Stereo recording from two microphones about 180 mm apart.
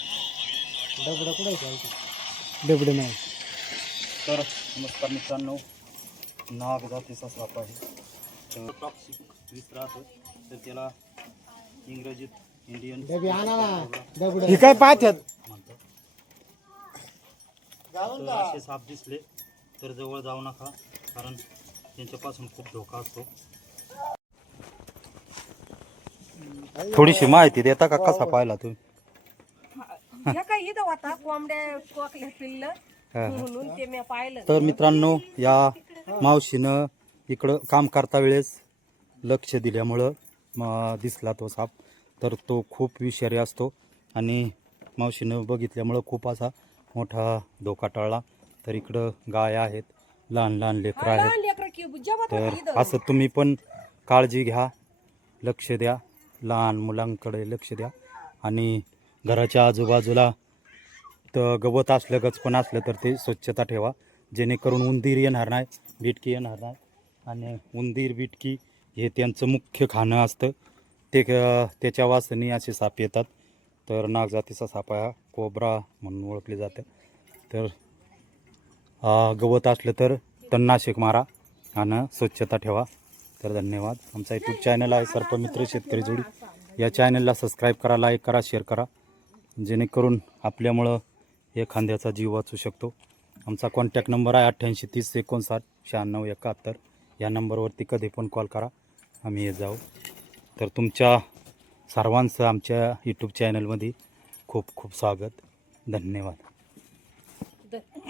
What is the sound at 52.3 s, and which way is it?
Speech, 10° right (ahead or behind).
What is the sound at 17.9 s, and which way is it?
Keys jangling, 25° left (ahead or behind).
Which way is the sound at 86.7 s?
20° right (ahead or behind).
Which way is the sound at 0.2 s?
40° left (ahead or behind).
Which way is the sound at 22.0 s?
5° left (ahead or behind).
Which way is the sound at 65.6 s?
30° right (ahead or behind).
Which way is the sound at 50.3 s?
30° right (ahead or behind).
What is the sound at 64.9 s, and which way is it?
Speech, 20° right (ahead or behind).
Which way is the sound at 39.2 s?
30° right (ahead or behind).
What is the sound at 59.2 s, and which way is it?
A man's voice, 40° right (ahead or behind).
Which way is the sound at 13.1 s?
55° left (ahead or behind).